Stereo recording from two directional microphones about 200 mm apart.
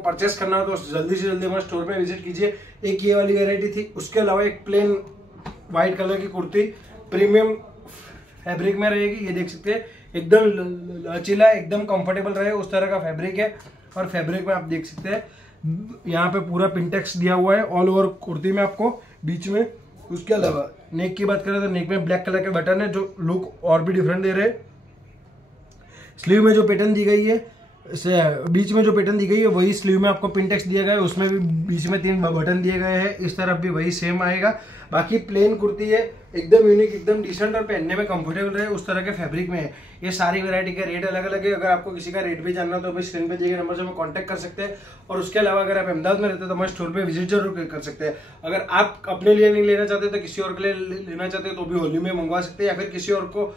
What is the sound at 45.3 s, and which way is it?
A man's voice, 10° right (ahead or behind).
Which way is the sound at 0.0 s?
10° right (ahead or behind).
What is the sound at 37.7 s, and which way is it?
Speech, 5° right (ahead or behind).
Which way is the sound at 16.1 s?
10° right (ahead or behind).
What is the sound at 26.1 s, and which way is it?
Speech, 10° right (ahead or behind).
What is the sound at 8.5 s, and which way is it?
A man's voice, 5° right (ahead or behind).